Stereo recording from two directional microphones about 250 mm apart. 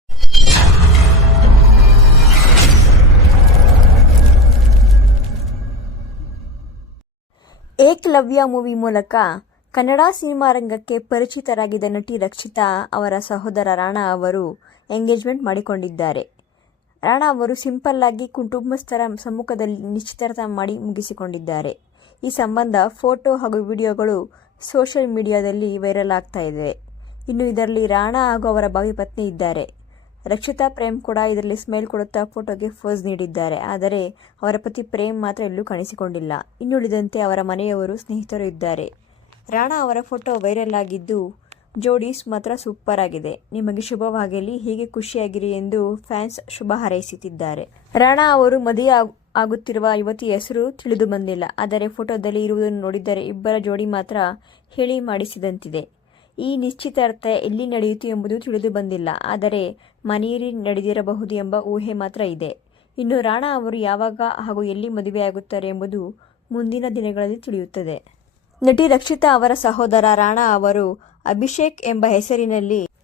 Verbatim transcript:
Eklavya movie ಮೂಲಕ Kannada cinema ರಂಗಕ್ಕೆ ಪರಿಚಿತರಾಗಿದ್ದ ನಟಿ ರಕ್ಷಿತಾ ಅವರ ಸಹೋದರ ರಾಣಾ ಅವರು ಎಂಗೇಜ್ಮೆಂಟ್ ಮಾಡಿಕೊಂಡಿದ್ದಾರೆ. ರಾಣಾ ಅವರು ಸಿಂಪಲ್ ಆಗಿ ಕುಟುಂಬಸ್ಥರ ಸಮ್ಮುಖದಲ್ಲಿ ನಿಶ್ಚಿತಾರ್ಥ ಮಾಡಿ ಮುಗಿಸಿಕೊಂಡಿದ್ದಾರೆ. ಈ ಸಂಬಂಧ ಫೋಟೋ ಹಾಗೂ ವಿಡಿಯೋಗಳು ಸೋಷಿಯಲ್ ಮೀಡಿಯಾದಲ್ಲಿ ವೈರಲ್ ಆಗ್ತಾ ಇದೆ. ಇನ್ನು ಇದರಲ್ಲಿ ರಾಣಾ ಹಾಗೂ ಅವರ ಭಾವಿ ಪತ್ನಿ ಇದ್ದಾರೆ. ರಕ್ಷಿತಾ ಪ್ರೇಮ್ ಕೂಡ ಇದರಲ್ಲಿ ಸ್ಮೈಲ್ ಕೊಡುತ್ತಾ ಫೋಟೋಗೆ ಫೋಸ್ ನೀಡಿದ್ದಾರೆ. ಆದರೆ ಅವರ ಪತಿ ಪ್ರೇಮ್ ಮಾತ್ರ ಎಲ್ಲೂ ಕಾಣಿಸಿಕೊಂಡಿಲ್ಲ. ಇನ್ನುಳಿದಂತೆ ಅವರ ಮನೆಯವರು, ಸ್ನೇಹಿತರು ಇದ್ದಾರೆ. ರಾಣಾ ಅವರ ಫೋಟೋ ವೈರಲ್ ಆಗಿದ್ದು ಜೋಡಿ ಮಾತ್ರ ಸೂಪರ್ ಆಗಿದೆ. ನಿಮಗೆ ಶುಭವಾಗಲಿ, ಹೀಗೆ ಖುಷಿಯಾಗಿರಿ ಎಂದು ಫ್ಯಾನ್ಸ್ ಶುಭ ಹಾರೈಸುತ್ತಿದ್ದಾರೆ. ರಾಣಾ ಅವರು ಮದುವೆ ಆಗುತ್ತಿರುವ ಯುವತಿಯ ಹೆಸರು ತಿಳಿದು ಬಂದಿಲ್ಲ. ಆದರೆ ಫೋಟೋದಲ್ಲಿ ಇರುವುದನ್ನು ನೋಡಿದರೆ ಇಬ್ಬರ ಜೋಡಿ ಮಾತ್ರ ಹೇಳಿ ಮಾಡಿಸಿದಂತಿದೆ. ಈ ನಿಶ್ಚಿತಾರ್ಥ ಎಲ್ಲಿ ನಡೆಯಿತು ಎಂಬುದು ತಿಳಿದು ಬಂದಿಲ್ಲ. ಆದರೆ ಮನೆಯಲ್ಲಿ ನಡೆದಿರಬಹುದು ಎಂಬ ಊಹೆ ಮಾತ್ರ ಇದೆ. ಇನ್ನು ರಾಣಾ ಅವರು ಯಾವಾಗ ಹಾಗೂ ಎಲ್ಲಿ ಮದುವೆಯಾಗುತ್ತಾರೆ ಎಂಬುದು ಮುಂದಿನ ದಿನಗಳಲ್ಲಿ ತಿಳಿಯುತ್ತದೆ. ನಟಿ ರಕ್ಷಿತಾ ಅವರ ಸಹೋದರ ರಾಣಾ ಅವರು ಅಭಿಷೇಕ್ ಎಂಬ ಹೆಸರಿನಲ್ಲಿ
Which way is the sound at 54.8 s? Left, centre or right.
Centre.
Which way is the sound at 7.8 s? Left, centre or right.
Centre.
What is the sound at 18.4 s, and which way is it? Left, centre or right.
Speech, centre.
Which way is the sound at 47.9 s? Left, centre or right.
Centre.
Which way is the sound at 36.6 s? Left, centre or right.
Centre.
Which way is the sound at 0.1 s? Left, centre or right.
Centre.